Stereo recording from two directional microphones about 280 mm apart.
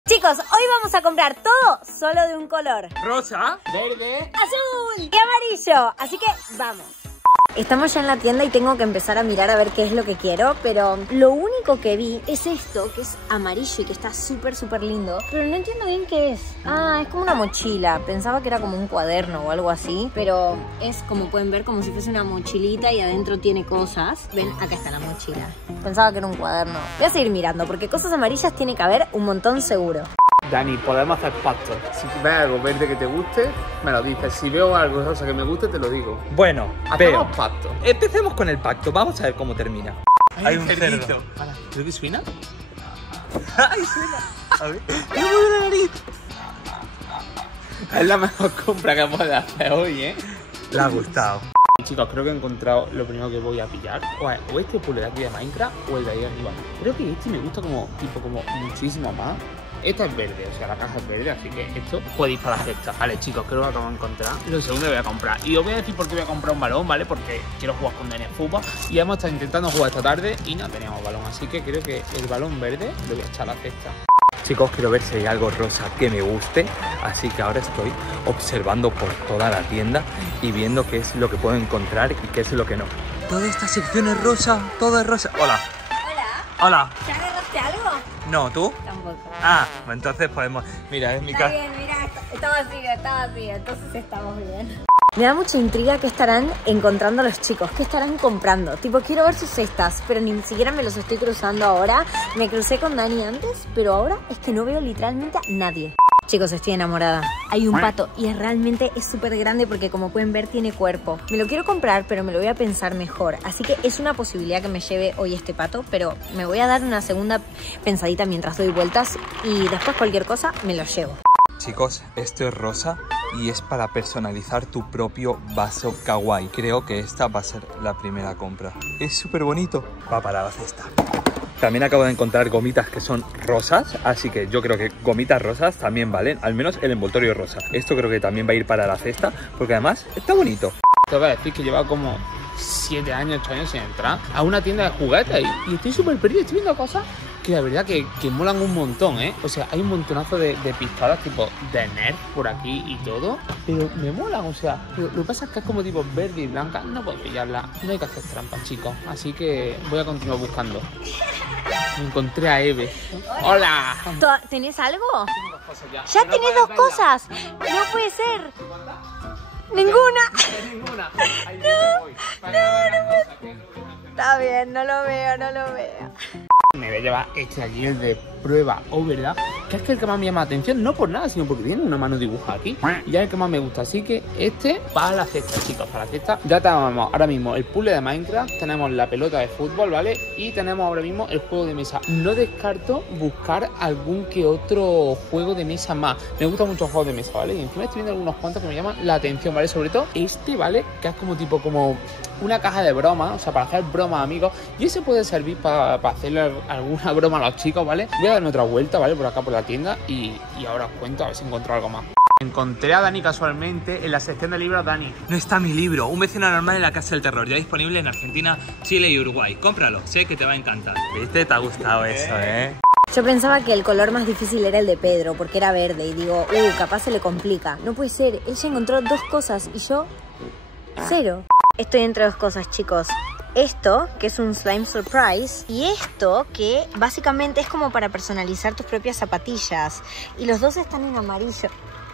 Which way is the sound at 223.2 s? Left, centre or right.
Centre.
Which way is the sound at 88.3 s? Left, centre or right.
Centre.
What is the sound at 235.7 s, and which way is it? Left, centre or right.
A woman's voice, centre.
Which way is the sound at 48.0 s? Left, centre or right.
Centre.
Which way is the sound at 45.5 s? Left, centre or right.
Centre.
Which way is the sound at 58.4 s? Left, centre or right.
Centre.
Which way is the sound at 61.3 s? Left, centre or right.
Centre.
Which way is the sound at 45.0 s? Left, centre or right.
Centre.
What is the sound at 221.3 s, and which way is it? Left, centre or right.
Speech, centre.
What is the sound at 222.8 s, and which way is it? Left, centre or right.
Beep, centre.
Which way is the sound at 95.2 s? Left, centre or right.
Centre.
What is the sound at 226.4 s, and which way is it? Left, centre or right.
A woman's voice, centre.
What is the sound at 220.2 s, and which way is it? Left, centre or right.
Speech, left.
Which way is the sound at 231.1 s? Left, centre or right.
Centre.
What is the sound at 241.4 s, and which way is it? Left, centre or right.
Speech, centre.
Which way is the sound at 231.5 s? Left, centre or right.
Centre.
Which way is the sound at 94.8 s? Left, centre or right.
Centre.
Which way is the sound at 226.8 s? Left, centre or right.
Centre.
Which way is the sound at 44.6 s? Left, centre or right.
Centre.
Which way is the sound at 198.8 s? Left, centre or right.
Centre.